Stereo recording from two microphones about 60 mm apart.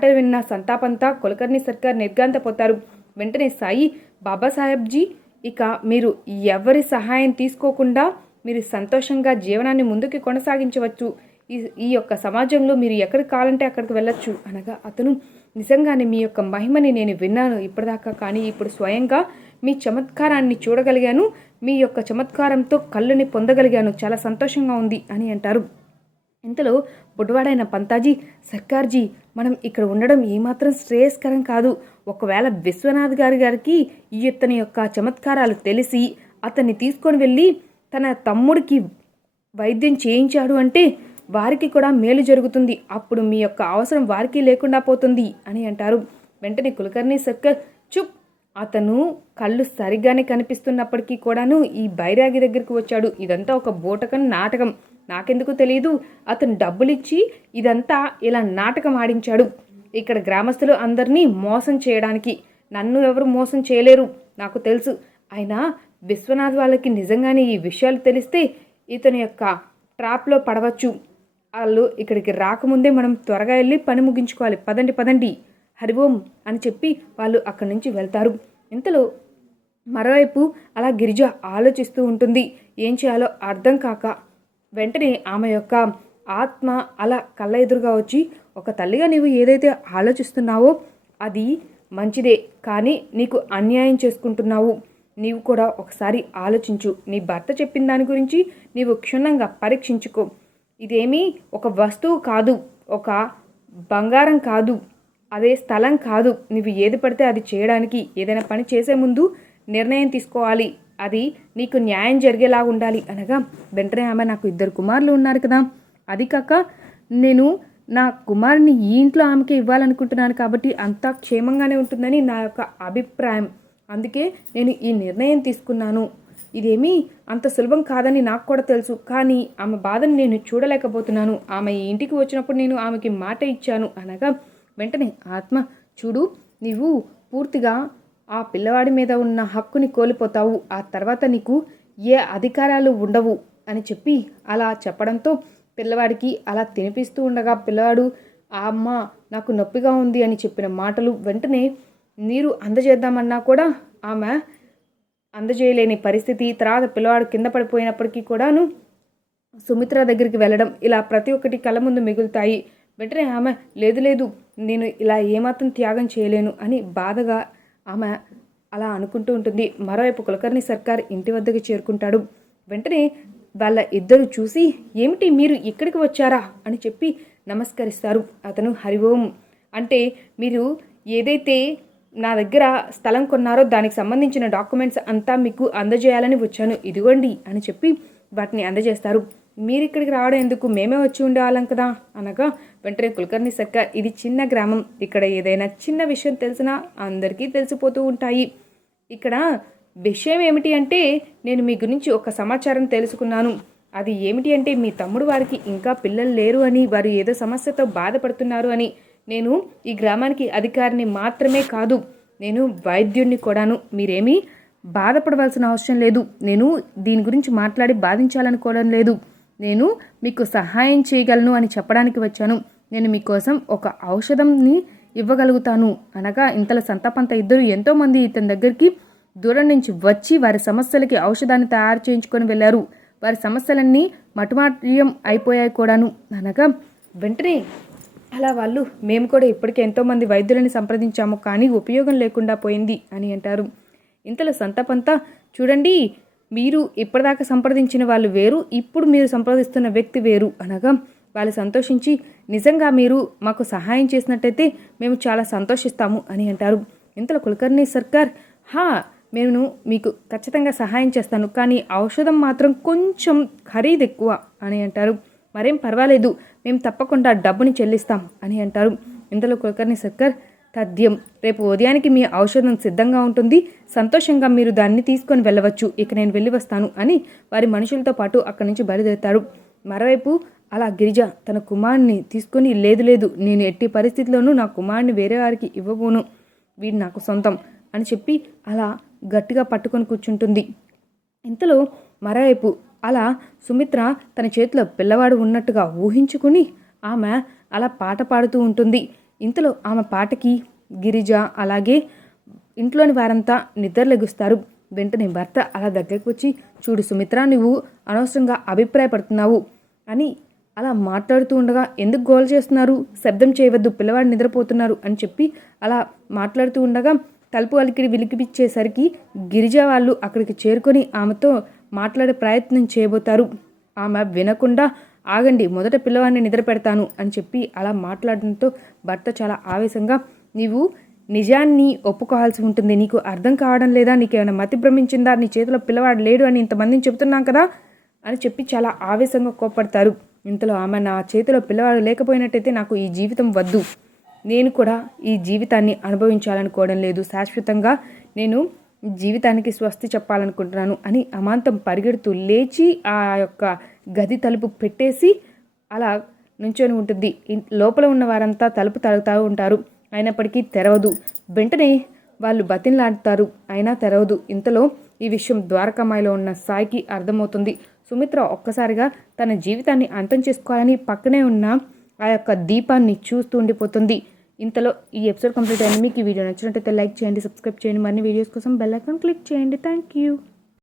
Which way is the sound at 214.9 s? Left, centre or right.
Left.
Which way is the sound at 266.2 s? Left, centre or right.
Left.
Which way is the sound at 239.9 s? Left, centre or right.
Left.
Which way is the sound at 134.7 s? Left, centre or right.
Left.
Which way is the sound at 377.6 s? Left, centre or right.
Left.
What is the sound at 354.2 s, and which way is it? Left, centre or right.
A woman's voice, left.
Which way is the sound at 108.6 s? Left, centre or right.
Left.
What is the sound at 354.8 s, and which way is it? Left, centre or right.
A woman's voice, left.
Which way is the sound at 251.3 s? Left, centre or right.
Left.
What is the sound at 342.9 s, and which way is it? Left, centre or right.
A woman's voice, left.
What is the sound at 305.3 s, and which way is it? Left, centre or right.
A woman's voice, left.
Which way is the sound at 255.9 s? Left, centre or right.
Left.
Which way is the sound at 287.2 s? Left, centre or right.
Left.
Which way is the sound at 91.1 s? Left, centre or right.
Left.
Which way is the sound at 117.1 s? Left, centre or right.
Left.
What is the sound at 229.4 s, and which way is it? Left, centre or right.
A woman's voice, left.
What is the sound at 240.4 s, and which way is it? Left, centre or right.
Speech, left.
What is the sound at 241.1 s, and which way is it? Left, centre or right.
A woman's voice, left.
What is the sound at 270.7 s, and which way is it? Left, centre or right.
Speech, left.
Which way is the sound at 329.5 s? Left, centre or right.
Left.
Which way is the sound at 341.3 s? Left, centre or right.
Left.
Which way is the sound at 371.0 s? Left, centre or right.
Left.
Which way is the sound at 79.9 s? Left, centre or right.
Left.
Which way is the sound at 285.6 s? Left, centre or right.
Left.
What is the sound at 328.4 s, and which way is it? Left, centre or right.
A woman's voice, left.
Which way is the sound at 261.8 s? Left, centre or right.
Left.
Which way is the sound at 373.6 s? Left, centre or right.
Left.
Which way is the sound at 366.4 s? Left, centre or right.
Left.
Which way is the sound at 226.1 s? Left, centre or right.
Left.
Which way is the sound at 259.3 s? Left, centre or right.
Left.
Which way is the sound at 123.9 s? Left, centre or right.
Left.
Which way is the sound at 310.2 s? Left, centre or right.
Left.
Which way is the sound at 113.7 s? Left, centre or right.
Left.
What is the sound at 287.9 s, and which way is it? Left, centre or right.
A woman's voice, left.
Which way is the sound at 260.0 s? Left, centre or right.
Left.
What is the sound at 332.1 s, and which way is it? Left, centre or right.
Speech, left.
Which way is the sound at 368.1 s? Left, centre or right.
Left.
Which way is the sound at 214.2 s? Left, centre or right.
Left.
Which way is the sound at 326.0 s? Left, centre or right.
Left.